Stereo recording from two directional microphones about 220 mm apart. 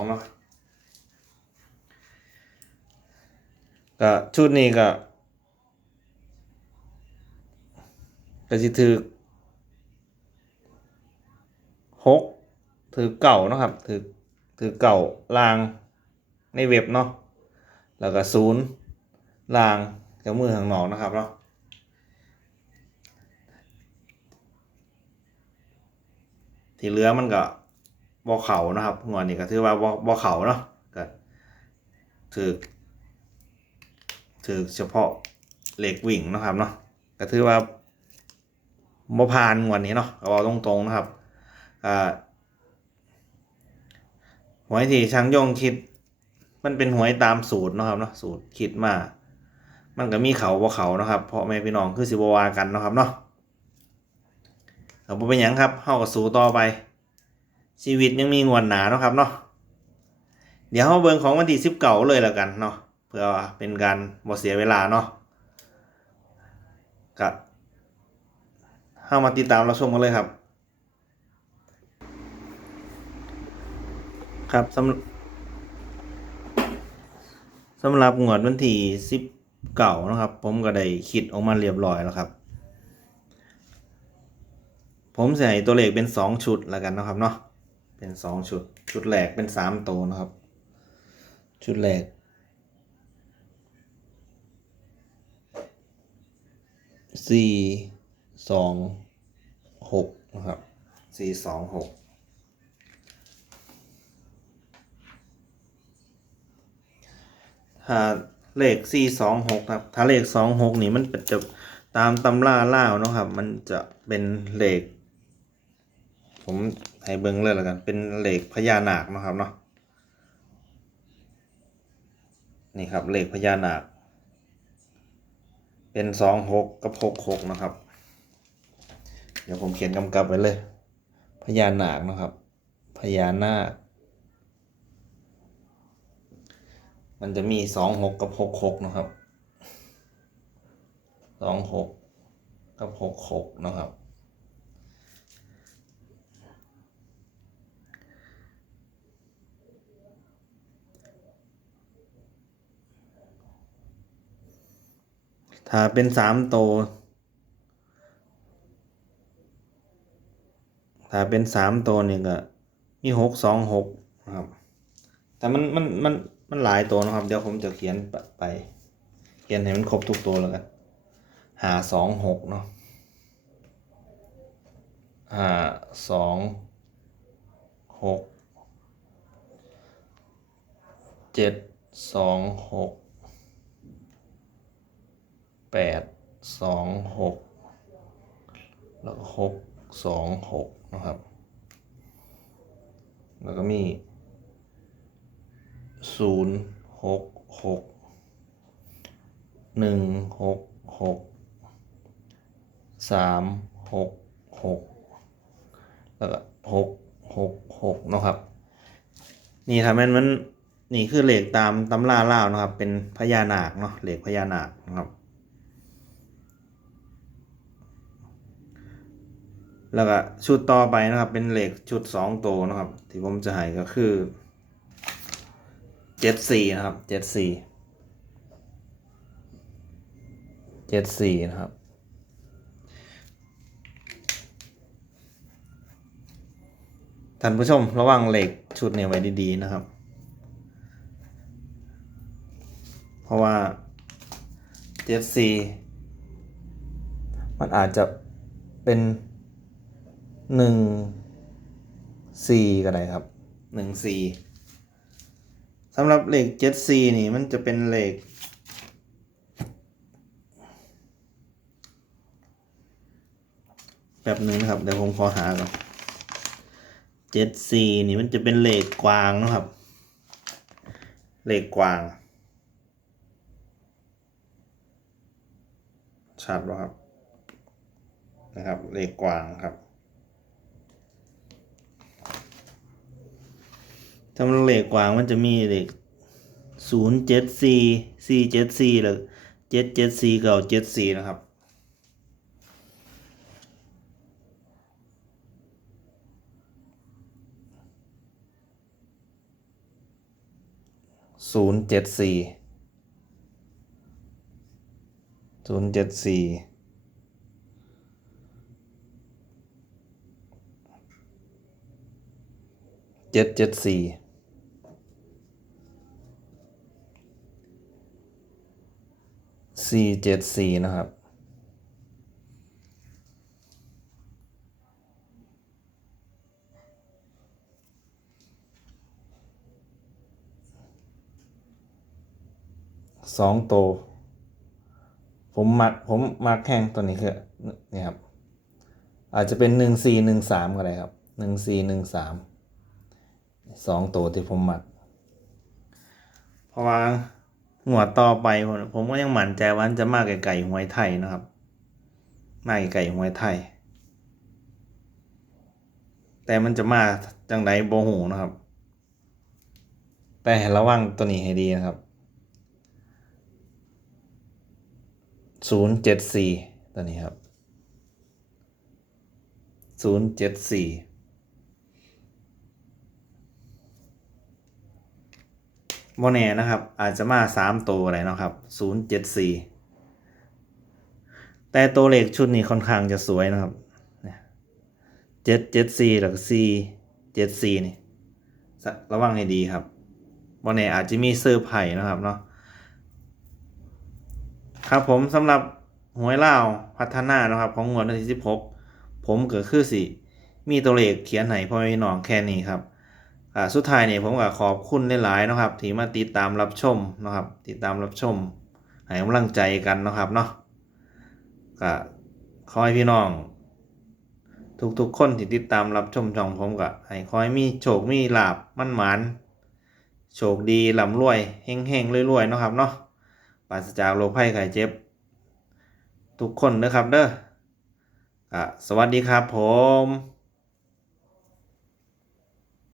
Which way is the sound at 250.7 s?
15° left (ahead or behind).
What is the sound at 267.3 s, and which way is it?
Speech, 30° right (ahead or behind).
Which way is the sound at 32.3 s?
Centre (ahead or behind).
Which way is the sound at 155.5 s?
20° right (ahead or behind).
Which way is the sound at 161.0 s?
15° right (ahead or behind).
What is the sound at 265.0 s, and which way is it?
Speech, 20° right (ahead or behind).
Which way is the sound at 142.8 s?
40° right (ahead or behind).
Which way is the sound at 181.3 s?
40° right (ahead or behind).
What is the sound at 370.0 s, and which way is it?
Speech, 5° right (ahead or behind).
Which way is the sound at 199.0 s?
40° right (ahead or behind).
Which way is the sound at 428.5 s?
5° left (ahead or behind).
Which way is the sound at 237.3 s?
5° right (ahead or behind).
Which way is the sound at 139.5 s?
40° right (ahead or behind).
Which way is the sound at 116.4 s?
Centre (ahead or behind).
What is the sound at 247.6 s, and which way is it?
Speech, 10° left (ahead or behind).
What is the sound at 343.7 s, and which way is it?
Speech, 20° left (ahead or behind).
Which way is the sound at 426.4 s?
5° left (ahead or behind).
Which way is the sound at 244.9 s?
5° left (ahead or behind).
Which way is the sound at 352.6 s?
Centre (ahead or behind).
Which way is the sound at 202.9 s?
40° right (ahead or behind).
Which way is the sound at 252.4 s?
15° left (ahead or behind).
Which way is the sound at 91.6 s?
30° right (ahead or behind).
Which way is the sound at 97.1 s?
35° right (ahead or behind).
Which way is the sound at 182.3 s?
40° right (ahead or behind).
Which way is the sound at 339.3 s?
20° left (ahead or behind).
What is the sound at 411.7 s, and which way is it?
Speech, centre (ahead or behind).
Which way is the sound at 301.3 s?
5° left (ahead or behind).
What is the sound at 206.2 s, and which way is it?
Speech, 40° right (ahead or behind).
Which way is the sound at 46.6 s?
Centre (ahead or behind).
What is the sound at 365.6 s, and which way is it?
Speech, 5° left (ahead or behind).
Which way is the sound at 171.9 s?
40° right (ahead or behind).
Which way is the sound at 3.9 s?
5° right (ahead or behind).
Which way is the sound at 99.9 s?
35° right (ahead or behind).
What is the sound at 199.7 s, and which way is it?
Speech, 35° right (ahead or behind).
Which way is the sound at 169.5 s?
35° right (ahead or behind).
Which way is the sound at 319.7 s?
5° left (ahead or behind).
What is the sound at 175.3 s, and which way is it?
Speech, 45° right (ahead or behind).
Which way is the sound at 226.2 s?
Centre (ahead or behind).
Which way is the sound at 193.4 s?
40° right (ahead or behind).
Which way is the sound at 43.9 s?
Centre (ahead or behind).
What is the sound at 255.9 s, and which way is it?
Speech, 15° right (ahead or behind).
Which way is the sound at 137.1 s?
20° right (ahead or behind).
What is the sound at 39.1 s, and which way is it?
Speech, centre (ahead or behind).